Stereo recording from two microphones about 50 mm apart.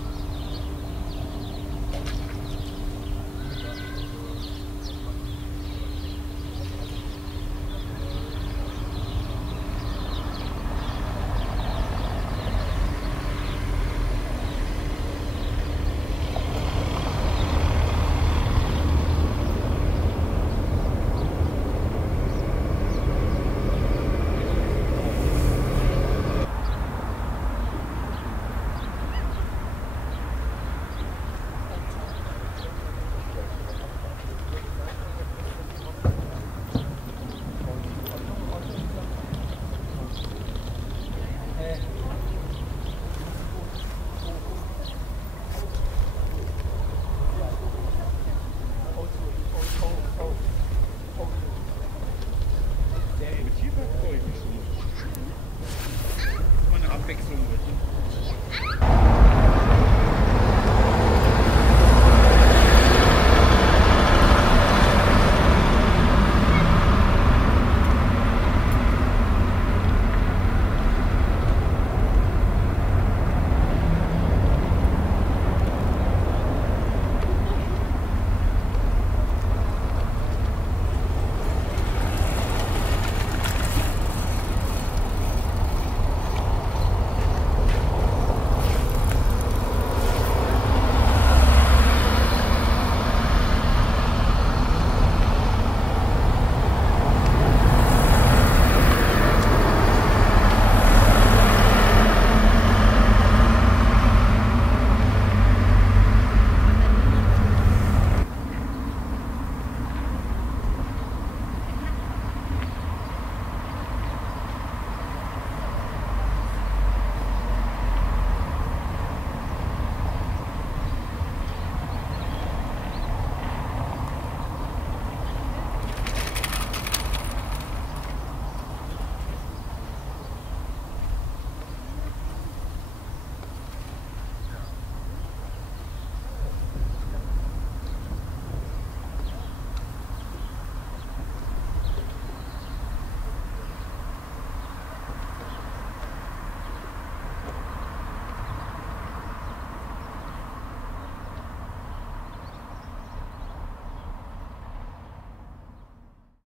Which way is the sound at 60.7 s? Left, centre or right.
Left.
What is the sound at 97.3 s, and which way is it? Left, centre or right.
Vehicle, left.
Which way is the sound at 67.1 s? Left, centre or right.
Centre.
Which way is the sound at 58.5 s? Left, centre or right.
Centre.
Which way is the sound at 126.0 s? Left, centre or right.
Left.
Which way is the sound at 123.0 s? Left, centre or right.
Centre.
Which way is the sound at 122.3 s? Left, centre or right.
Centre.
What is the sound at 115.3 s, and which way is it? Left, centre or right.
Vehicle, centre.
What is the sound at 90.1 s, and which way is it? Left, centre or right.
Vehicle, left.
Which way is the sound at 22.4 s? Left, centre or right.
Centre.